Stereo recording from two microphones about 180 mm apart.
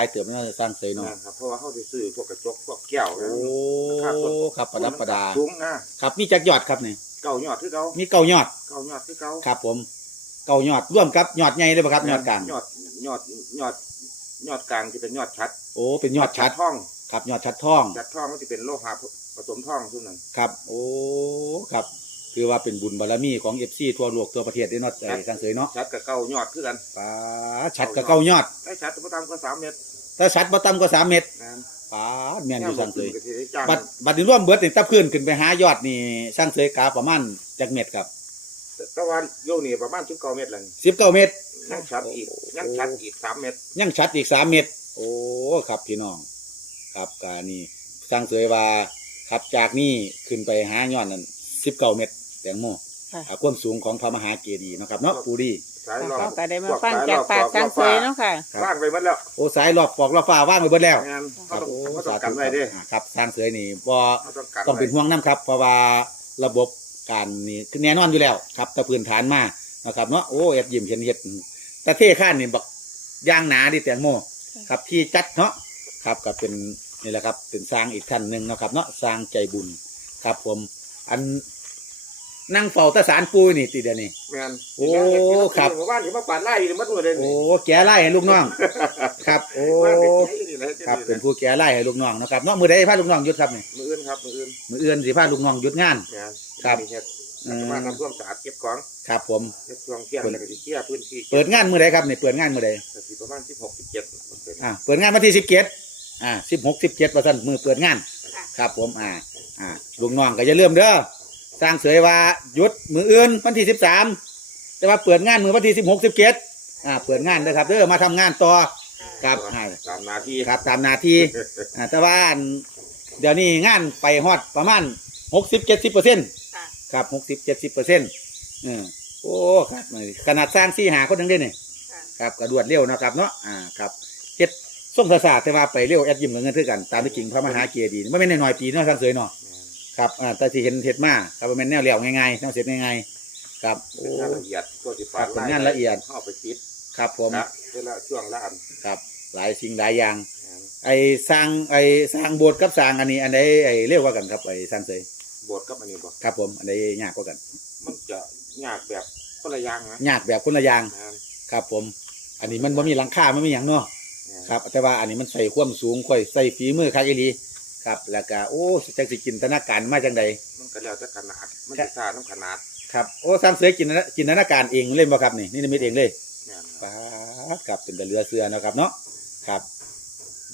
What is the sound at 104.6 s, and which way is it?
Speech, 45° left (ahead or behind).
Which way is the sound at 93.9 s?
5° left (ahead or behind).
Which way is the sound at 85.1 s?
45° left (ahead or behind).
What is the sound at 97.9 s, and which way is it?
Cricket, centre (ahead or behind).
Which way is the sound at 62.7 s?
45° left (ahead or behind).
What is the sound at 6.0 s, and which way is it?
Speech, 35° left (ahead or behind).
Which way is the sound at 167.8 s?
55° left (ahead or behind).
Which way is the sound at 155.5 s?
5° left (ahead or behind).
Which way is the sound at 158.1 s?
5° left (ahead or behind).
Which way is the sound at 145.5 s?
60° left (ahead or behind).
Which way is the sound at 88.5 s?
5° left (ahead or behind).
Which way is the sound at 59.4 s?
40° left (ahead or behind).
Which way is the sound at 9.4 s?
40° left (ahead or behind).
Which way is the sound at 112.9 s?
45° left (ahead or behind).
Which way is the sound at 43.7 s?
40° left (ahead or behind).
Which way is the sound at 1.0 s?
5° left (ahead or behind).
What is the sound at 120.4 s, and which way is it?
Speech, 50° left (ahead or behind).